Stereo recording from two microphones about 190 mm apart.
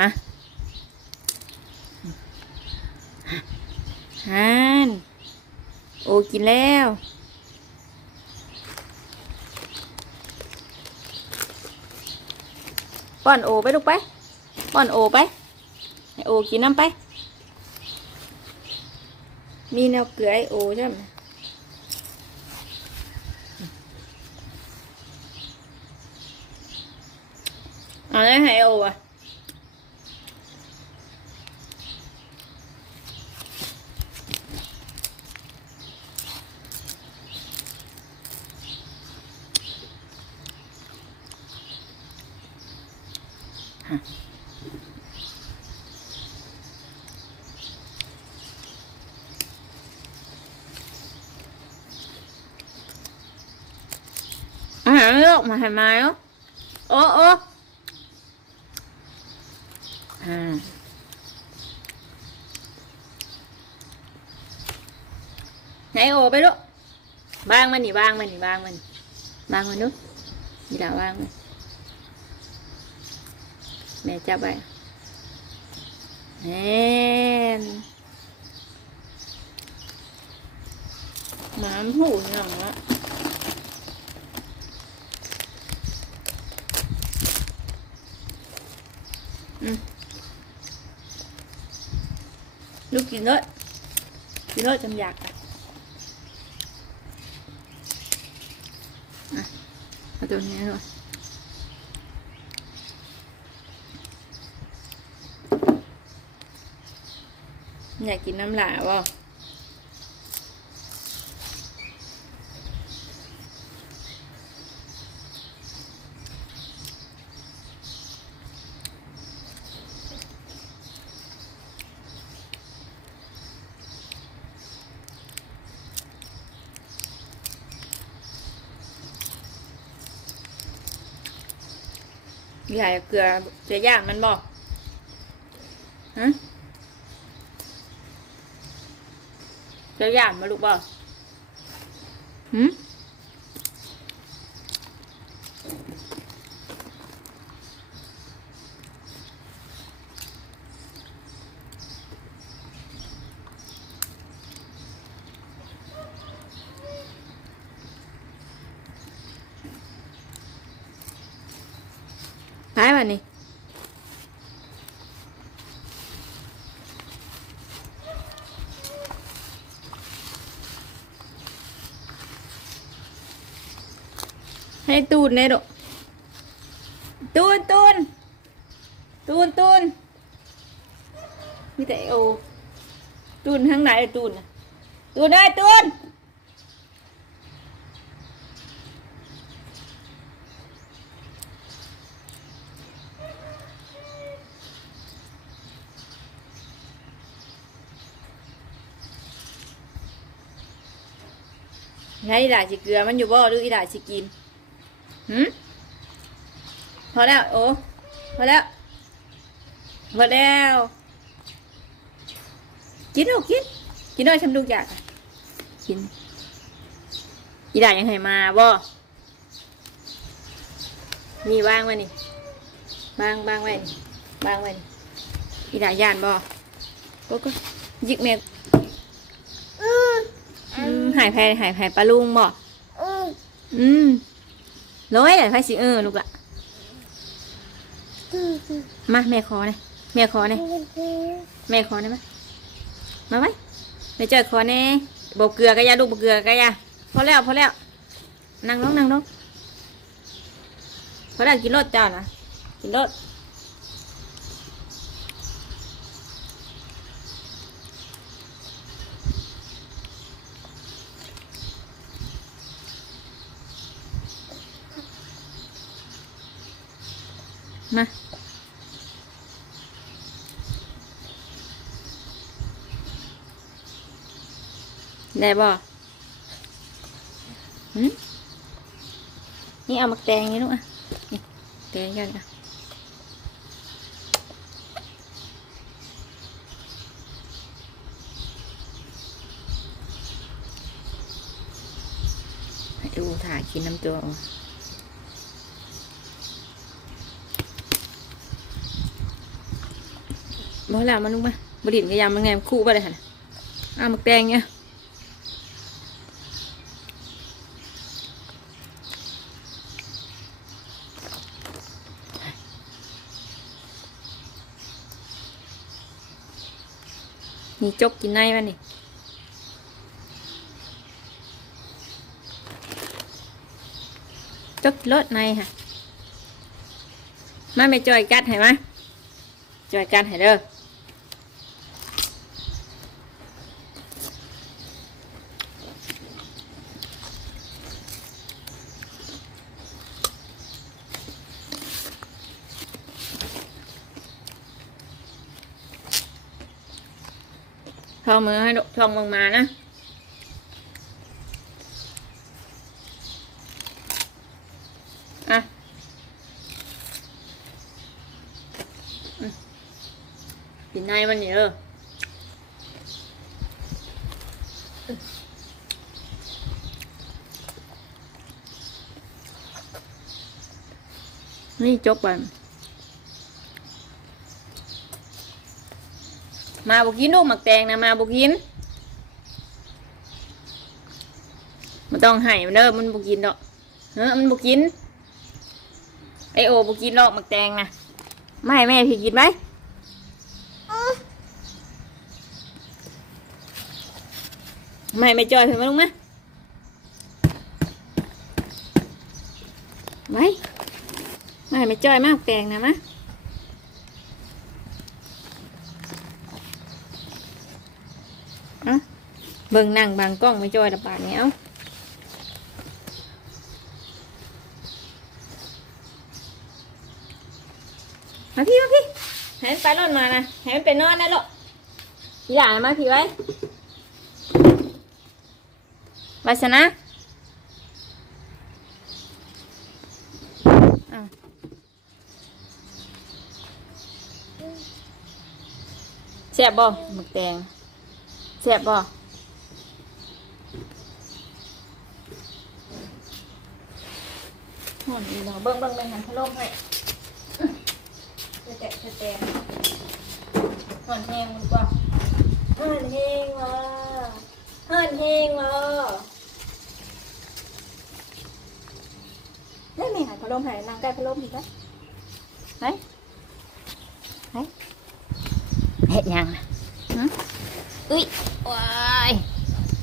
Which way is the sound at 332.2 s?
45° left (ahead or behind).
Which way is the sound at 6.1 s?
45° right (ahead or behind).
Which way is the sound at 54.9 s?
50° right (ahead or behind).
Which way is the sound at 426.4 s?
Centre (ahead or behind).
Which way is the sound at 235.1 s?
65° right (ahead or behind).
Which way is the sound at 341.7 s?
20° right (ahead or behind).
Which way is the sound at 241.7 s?
65° right (ahead or behind).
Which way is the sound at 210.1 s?
45° right (ahead or behind).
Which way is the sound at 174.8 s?
55° right (ahead or behind).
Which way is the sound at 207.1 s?
45° right (ahead or behind).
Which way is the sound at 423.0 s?
25° right (ahead or behind).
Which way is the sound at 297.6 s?
10° left (ahead or behind).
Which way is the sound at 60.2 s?
65° right (ahead or behind).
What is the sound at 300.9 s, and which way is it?
Speech, 50° left (ahead or behind).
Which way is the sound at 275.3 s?
50° left (ahead or behind).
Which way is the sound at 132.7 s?
45° right (ahead or behind).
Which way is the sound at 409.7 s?
40° left (ahead or behind).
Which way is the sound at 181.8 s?
55° right (ahead or behind).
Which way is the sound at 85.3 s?
45° right (ahead or behind).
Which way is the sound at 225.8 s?
60° right (ahead or behind).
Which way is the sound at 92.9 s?
45° right (ahead or behind).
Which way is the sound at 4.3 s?
45° right (ahead or behind).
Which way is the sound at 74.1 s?
65° right (ahead or behind).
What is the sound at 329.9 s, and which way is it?
Speech, 40° left (ahead or behind).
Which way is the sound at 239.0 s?
65° right (ahead or behind).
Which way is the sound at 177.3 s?
45° right (ahead or behind).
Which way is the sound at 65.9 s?
55° right (ahead or behind).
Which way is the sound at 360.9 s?
60° right (ahead or behind).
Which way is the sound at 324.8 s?
50° left (ahead or behind).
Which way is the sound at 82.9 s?
25° left (ahead or behind).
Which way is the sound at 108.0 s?
40° right (ahead or behind).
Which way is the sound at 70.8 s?
55° right (ahead or behind).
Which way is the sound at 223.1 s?
55° right (ahead or behind).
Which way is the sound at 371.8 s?
65° right (ahead or behind).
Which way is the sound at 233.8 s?
60° right (ahead or behind).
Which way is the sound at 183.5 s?
55° right (ahead or behind).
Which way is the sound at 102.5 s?
55° right (ahead or behind).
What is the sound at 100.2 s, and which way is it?
Speech, 55° right (ahead or behind).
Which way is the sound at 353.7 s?
65° right (ahead or behind).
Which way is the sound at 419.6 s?
40° right (ahead or behind).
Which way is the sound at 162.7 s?
50° right (ahead or behind).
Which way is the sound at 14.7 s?
20° right (ahead or behind).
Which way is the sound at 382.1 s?
65° right (ahead or behind).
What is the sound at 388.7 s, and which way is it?
A woman's voice, 10° left (ahead or behind).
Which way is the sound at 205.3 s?
45° right (ahead or behind).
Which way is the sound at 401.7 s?
35° left (ahead or behind).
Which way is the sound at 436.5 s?
25° right (ahead or behind).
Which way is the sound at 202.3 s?
40° right (ahead or behind).